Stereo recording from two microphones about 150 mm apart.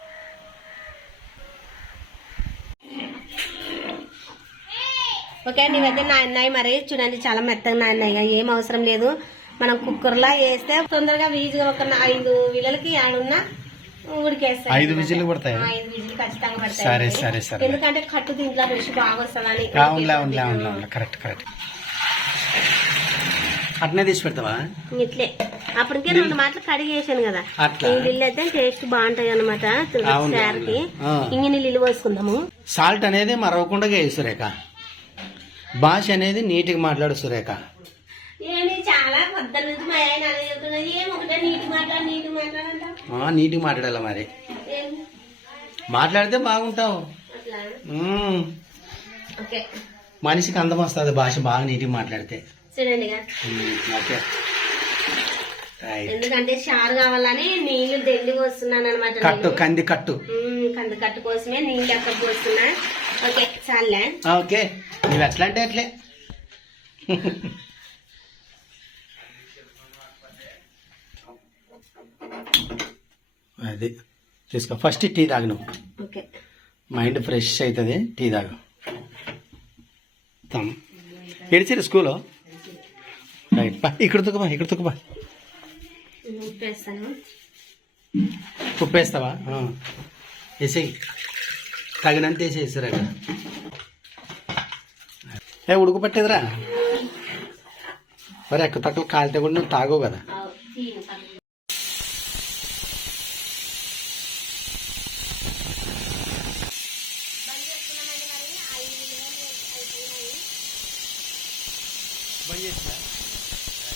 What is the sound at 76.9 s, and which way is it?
Speech, 5° right (ahead or behind).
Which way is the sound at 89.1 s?
5° right (ahead or behind).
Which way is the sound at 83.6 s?
5° right (ahead or behind).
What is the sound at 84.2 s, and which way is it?
Speech, 20° right (ahead or behind).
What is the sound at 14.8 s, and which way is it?
A man's voice, centre (ahead or behind).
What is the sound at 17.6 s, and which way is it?
A woman's voice, 35° right (ahead or behind).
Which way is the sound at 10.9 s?
35° right (ahead or behind).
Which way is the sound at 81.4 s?
5° right (ahead or behind).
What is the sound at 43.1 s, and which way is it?
A woman's voice, 10° left (ahead or behind).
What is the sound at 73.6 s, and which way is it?
Speech, 5° right (ahead or behind).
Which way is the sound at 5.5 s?
35° right (ahead or behind).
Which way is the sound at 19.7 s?
Centre (ahead or behind).